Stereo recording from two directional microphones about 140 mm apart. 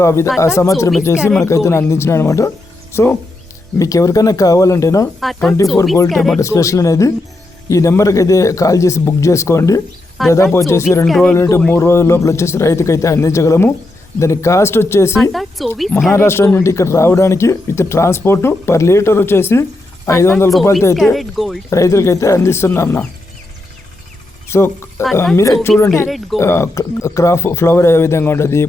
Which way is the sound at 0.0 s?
20° left (ahead or behind).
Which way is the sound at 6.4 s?
20° left (ahead or behind).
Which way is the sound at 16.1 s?
20° left (ahead or behind).